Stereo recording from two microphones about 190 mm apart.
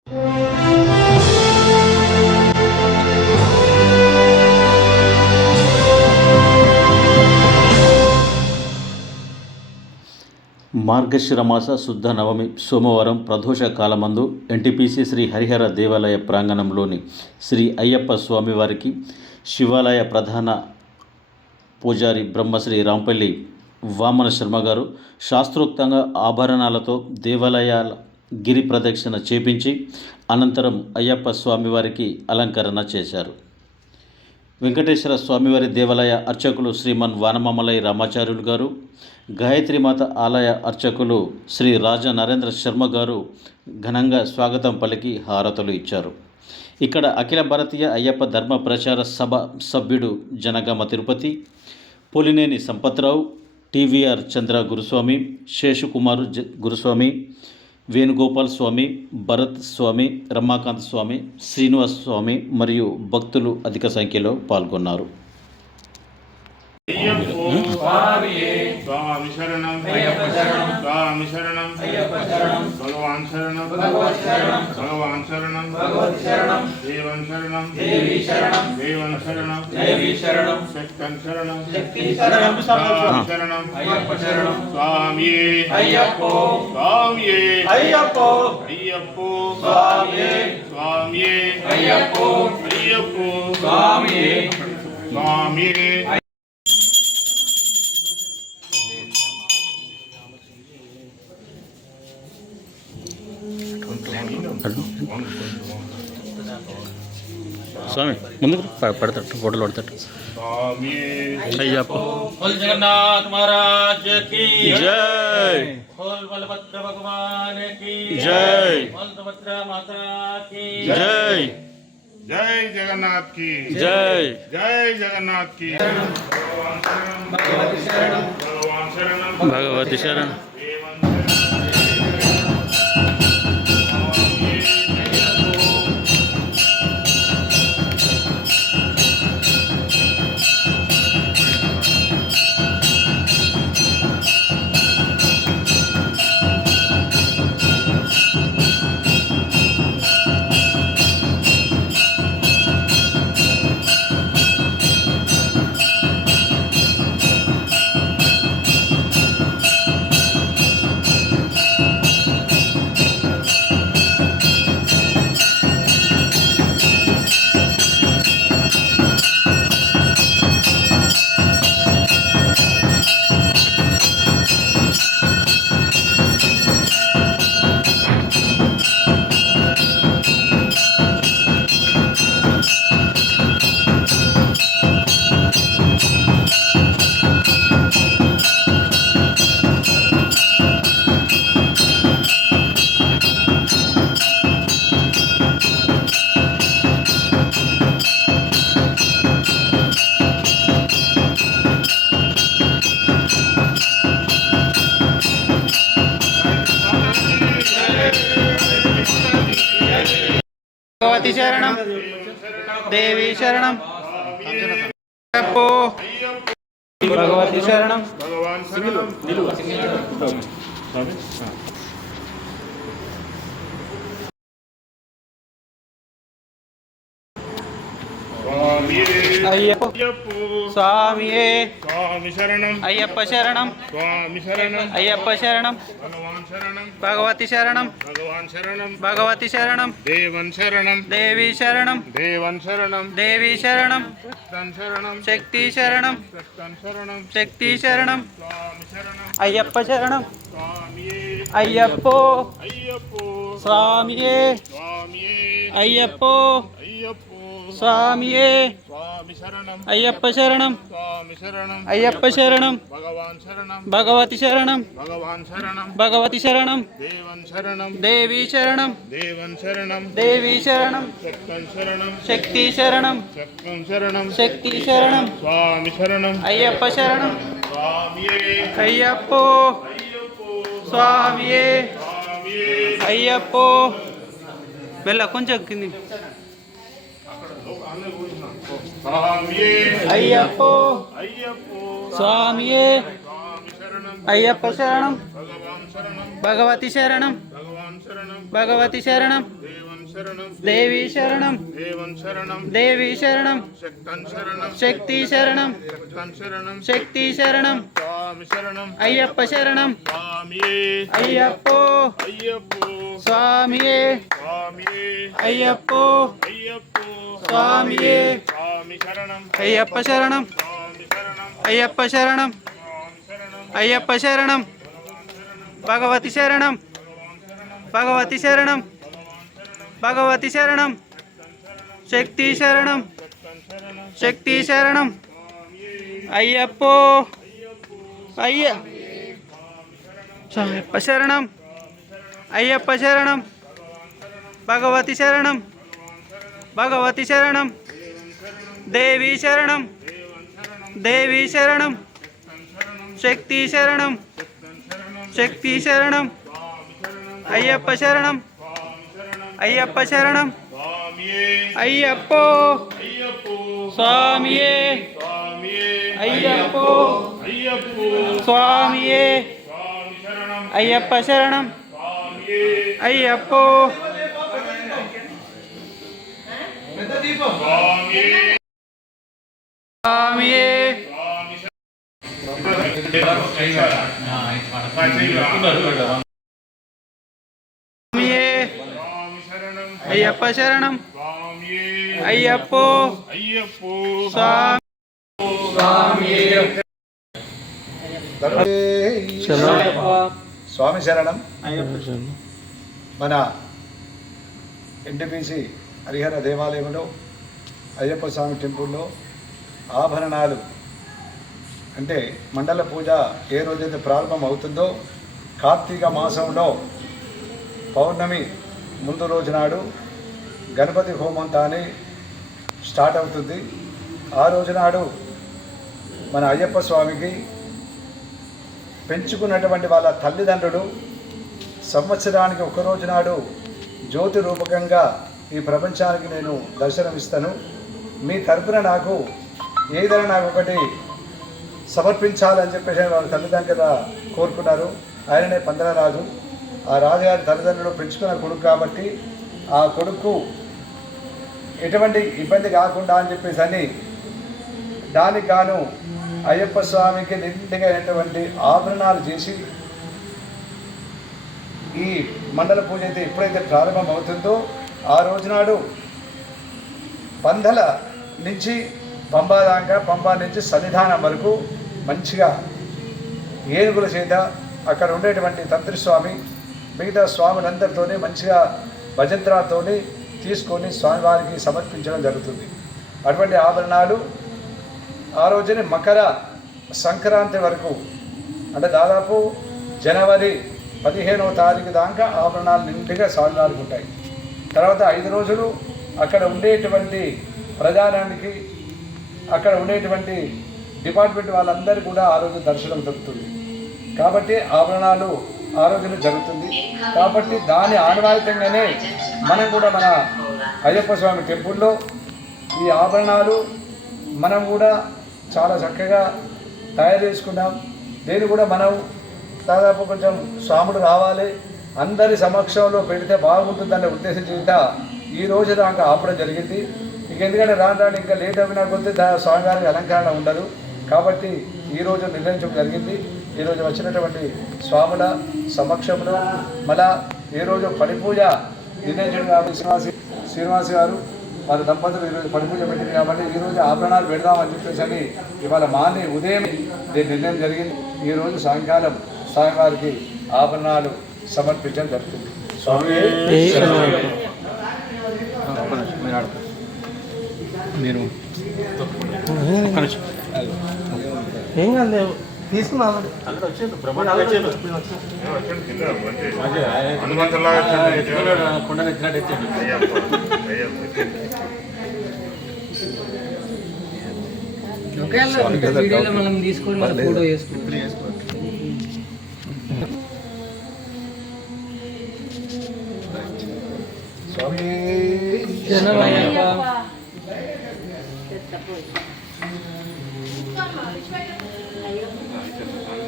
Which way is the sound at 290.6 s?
30° right (ahead or behind).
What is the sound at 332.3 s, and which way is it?
Speech, 5° left (ahead or behind).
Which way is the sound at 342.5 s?
Centre (ahead or behind).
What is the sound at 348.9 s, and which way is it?
Speech, centre (ahead or behind).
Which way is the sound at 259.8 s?
30° right (ahead or behind).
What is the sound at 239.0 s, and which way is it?
Speech, 15° right (ahead or behind).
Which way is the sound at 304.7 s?
60° left (ahead or behind).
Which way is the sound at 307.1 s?
55° left (ahead or behind).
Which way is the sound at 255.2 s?
25° left (ahead or behind).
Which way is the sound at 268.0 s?
25° right (ahead or behind).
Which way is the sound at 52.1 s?
40° left (ahead or behind).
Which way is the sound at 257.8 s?
25° right (ahead or behind).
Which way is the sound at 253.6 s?
30° right (ahead or behind).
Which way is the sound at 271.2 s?
45° left (ahead or behind).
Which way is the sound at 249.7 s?
5° left (ahead or behind).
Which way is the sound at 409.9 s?
5° left (ahead or behind).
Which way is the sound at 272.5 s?
5° right (ahead or behind).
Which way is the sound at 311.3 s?
60° left (ahead or behind).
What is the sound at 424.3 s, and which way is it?
Speech, 5° left (ahead or behind).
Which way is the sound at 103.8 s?
15° right (ahead or behind).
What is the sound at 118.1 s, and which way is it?
Speech, 5° right (ahead or behind).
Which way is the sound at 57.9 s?
25° left (ahead or behind).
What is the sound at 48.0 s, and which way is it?
A man's voice, 30° left (ahead or behind).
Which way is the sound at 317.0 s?
45° left (ahead or behind).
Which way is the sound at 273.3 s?
50° left (ahead or behind).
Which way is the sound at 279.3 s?
15° right (ahead or behind).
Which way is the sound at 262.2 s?
35° right (ahead or behind).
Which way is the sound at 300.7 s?
55° left (ahead or behind).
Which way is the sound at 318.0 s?
25° right (ahead or behind).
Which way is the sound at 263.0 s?
25° left (ahead or behind).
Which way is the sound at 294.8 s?
Centre (ahead or behind).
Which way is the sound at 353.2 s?
Centre (ahead or behind).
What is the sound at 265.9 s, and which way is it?
A man's voice, 30° right (ahead or behind).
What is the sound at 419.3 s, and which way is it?
Speech, 10° left (ahead or behind).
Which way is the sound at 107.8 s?
10° right (ahead or behind).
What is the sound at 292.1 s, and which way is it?
Mantra, 30° right (ahead or behind).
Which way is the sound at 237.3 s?
20° right (ahead or behind).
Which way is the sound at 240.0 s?
55° right (ahead or behind).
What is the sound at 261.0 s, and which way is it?
Speech, 30° left (ahead or behind).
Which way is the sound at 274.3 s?
25° right (ahead or behind).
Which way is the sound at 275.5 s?
55° left (ahead or behind).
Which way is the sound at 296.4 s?
60° left (ahead or behind).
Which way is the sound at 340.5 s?
Centre (ahead or behind).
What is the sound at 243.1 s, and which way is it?
Speech, 10° right (ahead or behind).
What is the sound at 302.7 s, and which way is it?
Speech, 60° left (ahead or behind).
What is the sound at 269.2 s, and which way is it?
Speech, 50° left (ahead or behind).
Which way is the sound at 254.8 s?
5° left (ahead or behind).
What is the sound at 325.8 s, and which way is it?
Speech, centre (ahead or behind).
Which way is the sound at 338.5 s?
50° right (ahead or behind).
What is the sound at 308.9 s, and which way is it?
Speech, 60° left (ahead or behind).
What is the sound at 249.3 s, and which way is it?
Speech, 10° right (ahead or behind).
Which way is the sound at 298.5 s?
60° left (ahead or behind).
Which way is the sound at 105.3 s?
10° right (ahead or behind).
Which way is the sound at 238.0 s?
70° right (ahead or behind).